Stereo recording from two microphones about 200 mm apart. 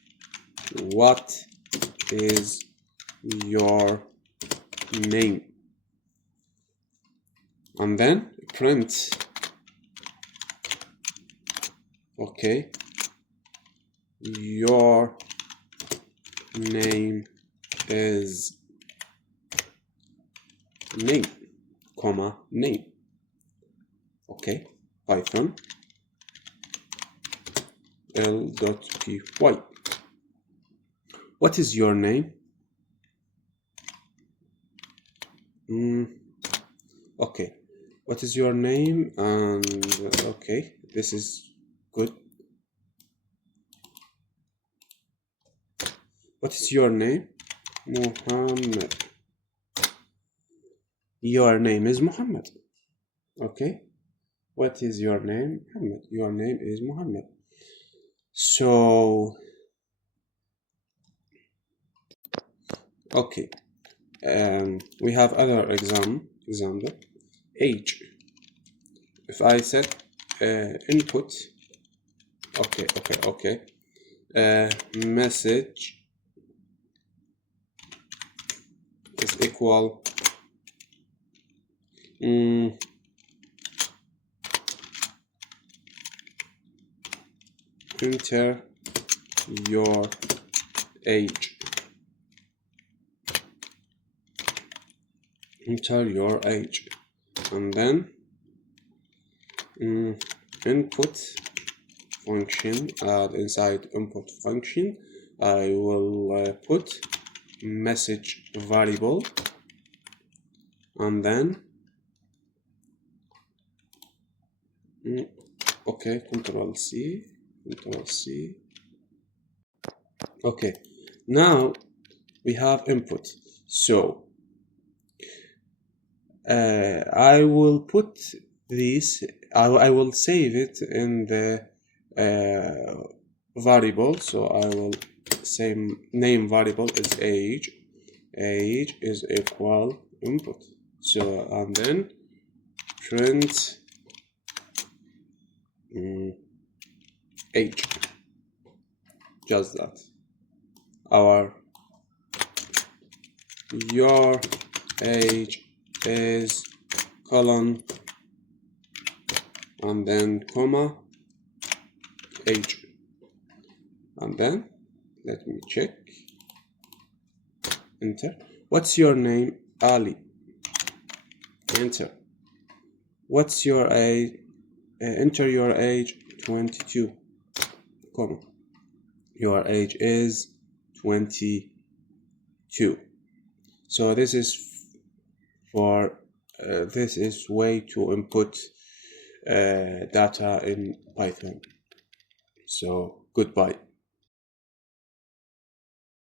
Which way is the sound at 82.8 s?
90° left.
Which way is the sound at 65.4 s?
50° left (ahead or behind).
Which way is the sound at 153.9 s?
50° left (ahead or behind).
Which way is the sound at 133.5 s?
45° left (ahead or behind).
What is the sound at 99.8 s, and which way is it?
Speech, 50° left (ahead or behind).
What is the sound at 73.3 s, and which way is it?
Speech, 50° left (ahead or behind).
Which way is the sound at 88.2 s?
50° left (ahead or behind).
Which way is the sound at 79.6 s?
50° left (ahead or behind).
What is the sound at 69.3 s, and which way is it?
Speech, 50° left (ahead or behind).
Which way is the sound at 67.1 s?
50° left (ahead or behind).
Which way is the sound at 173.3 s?
45° left (ahead or behind).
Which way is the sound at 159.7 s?
50° left (ahead or behind).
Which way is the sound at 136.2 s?
50° left (ahead or behind).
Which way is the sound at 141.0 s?
50° left (ahead or behind).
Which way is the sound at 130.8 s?
45° left (ahead or behind).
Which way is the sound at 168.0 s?
45° left (ahead or behind).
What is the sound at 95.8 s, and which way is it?
Speech, 50° left (ahead or behind).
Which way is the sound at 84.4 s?
90° left.